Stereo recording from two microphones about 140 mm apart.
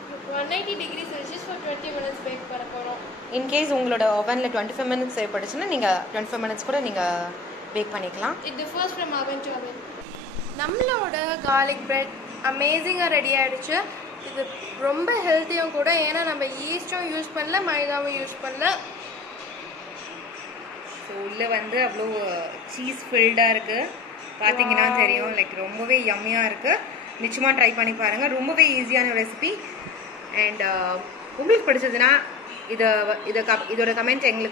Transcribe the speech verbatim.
one eighty degrees Celsius for twenty minutes bake பண்ண போறோம். In case உங்களோட ovenல twenty-five minutes தேவைப்படுச்சுனா நீங்க twenty-five minutes கூட நீங்க பேக் பண்ணிக்கலாம். It differs from oven to oven. நம்மளோட garlic bread amazing-ஆ ரெடி ஆயிடுச்சு. இது ரொம்ப ஹெல்தியும் கூட, ஏன்னா நம்ம ஈஸ்டும் யூஸ் பண்ணல, மைதாவும் யூஸ் பண்ணல. ஸோ உள்ள வந்து அவ்வளோ சீஸ் ஃபில்டாக இருக்கு, பார்த்தீங்கன்னா தெரியும். லைக் ரொம்பவே யம்மியாக இருக்கு. நிச்சயமாக ட்ரை பண்ணி பாருங்க. ரொம்பவே ஈஸியான ரெசிபி. அண்ட் உங்களுக்கு பிடிச்சதுன்னா இதை இதை இதோட கமெண்ட் எங்களுக்கு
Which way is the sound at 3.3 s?
10° right (ahead or behind).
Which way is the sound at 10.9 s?
15° right (ahead or behind).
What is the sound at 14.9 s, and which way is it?
A woman's voice, 20° right (ahead or behind).